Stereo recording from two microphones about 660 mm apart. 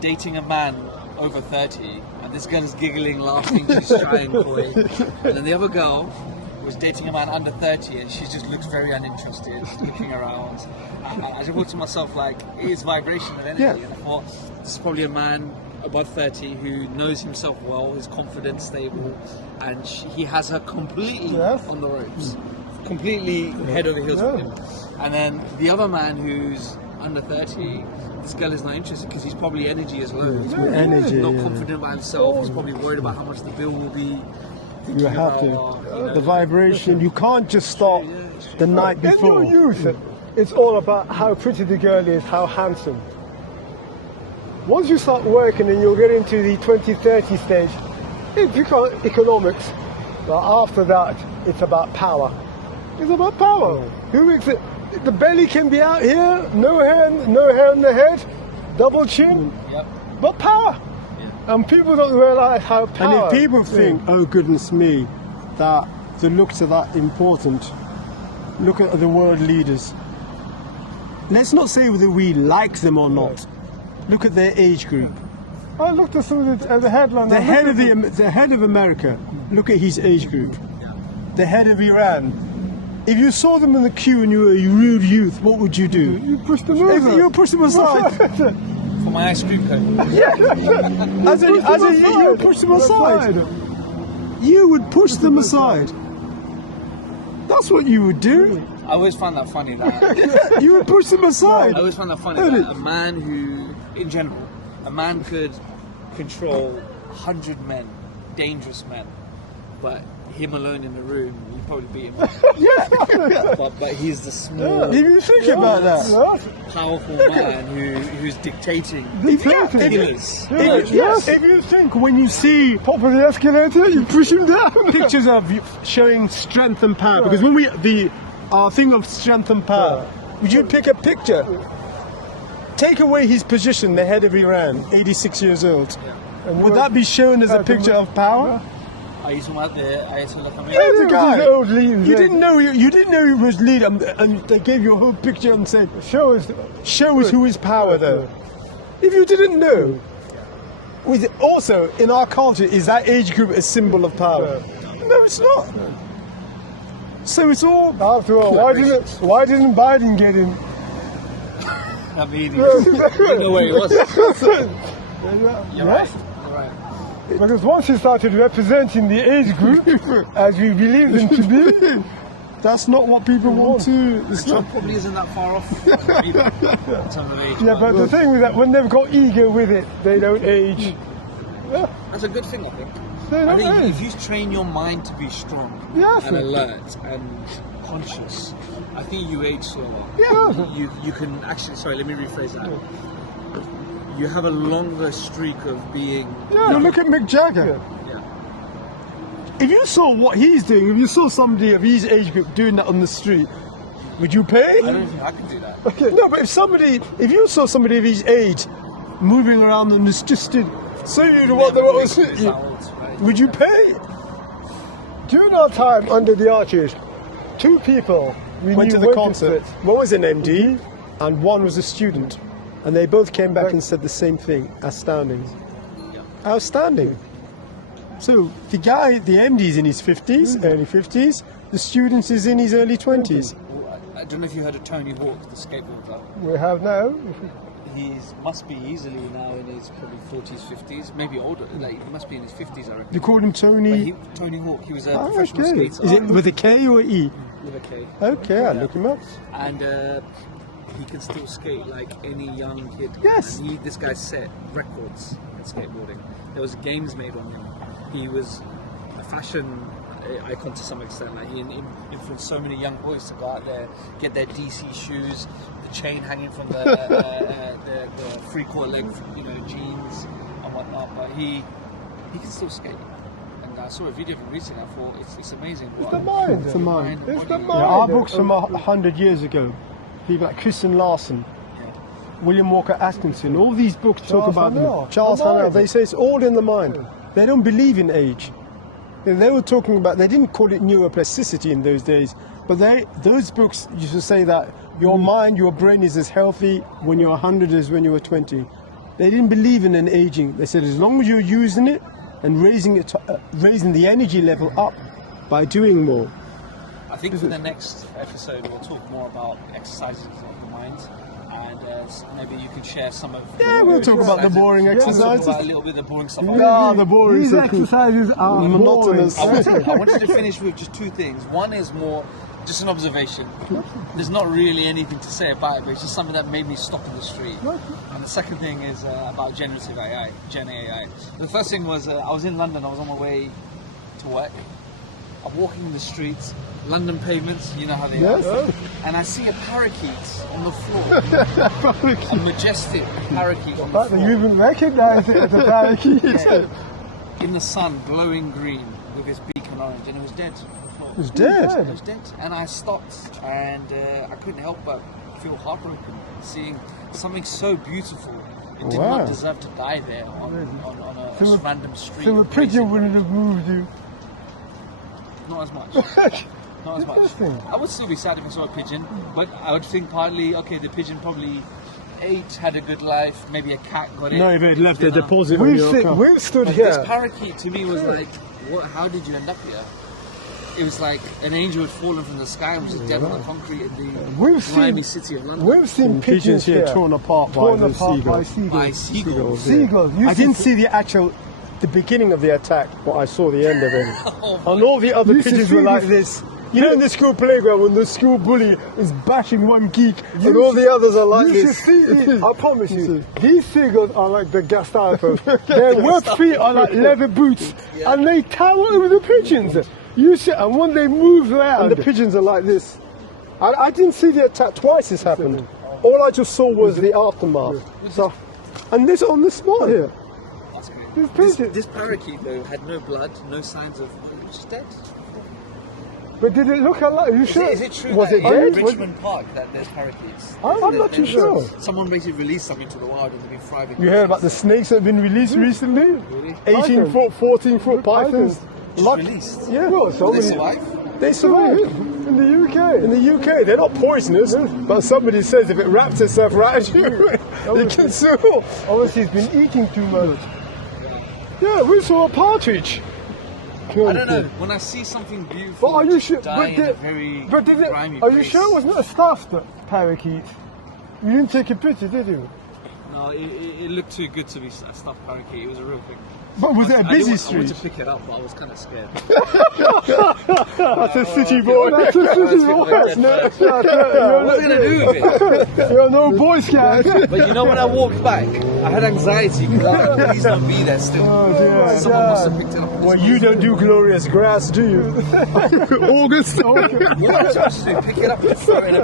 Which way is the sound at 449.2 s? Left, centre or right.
Right.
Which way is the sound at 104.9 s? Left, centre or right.
Left.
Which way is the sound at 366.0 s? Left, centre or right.
Right.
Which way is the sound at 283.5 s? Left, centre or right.
Left.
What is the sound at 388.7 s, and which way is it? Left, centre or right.
Speech, left.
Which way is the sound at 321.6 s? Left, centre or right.
Left.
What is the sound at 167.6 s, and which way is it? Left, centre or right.
Speech, right.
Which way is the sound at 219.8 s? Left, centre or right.
Left.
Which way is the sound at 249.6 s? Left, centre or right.
Left.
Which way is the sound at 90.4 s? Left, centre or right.
Right.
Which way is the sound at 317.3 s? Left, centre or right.
Right.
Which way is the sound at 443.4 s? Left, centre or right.
Left.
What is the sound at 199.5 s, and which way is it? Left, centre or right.
Speech, left.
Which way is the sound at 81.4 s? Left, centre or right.
Left.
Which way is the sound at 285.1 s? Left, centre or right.
Left.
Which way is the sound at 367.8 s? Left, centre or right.
Left.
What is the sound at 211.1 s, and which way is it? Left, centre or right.
Speech, left.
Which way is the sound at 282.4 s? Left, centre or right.
Left.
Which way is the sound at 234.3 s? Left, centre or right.
Left.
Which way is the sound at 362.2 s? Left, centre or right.
Right.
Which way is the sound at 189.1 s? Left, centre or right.
Left.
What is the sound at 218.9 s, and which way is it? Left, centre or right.
Speech, left.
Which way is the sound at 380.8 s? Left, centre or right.
Left.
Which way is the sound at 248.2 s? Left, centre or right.
Left.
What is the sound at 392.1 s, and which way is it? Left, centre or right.
Speech, left.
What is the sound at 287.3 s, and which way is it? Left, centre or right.
Speech, left.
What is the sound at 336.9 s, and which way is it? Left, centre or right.
A man's voice, left.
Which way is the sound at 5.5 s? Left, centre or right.
Left.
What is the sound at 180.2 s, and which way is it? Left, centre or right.
Speech, right.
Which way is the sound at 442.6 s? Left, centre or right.
Right.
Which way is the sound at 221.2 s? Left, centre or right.
Left.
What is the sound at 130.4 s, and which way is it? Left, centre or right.
Speech, left.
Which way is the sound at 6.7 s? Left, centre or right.
Left.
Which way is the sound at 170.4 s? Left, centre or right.
Right.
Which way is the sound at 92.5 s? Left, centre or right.
Left.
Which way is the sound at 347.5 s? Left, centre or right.
Left.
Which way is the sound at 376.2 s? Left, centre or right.
Right.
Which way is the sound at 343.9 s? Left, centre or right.
Right.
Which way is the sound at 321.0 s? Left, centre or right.
Left.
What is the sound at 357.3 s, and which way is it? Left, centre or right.
Speech, left.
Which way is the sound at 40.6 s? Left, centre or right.
Right.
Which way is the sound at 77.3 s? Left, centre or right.
Left.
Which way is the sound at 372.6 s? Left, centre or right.
Left.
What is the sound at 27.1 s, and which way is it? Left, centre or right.
A man's voice, left.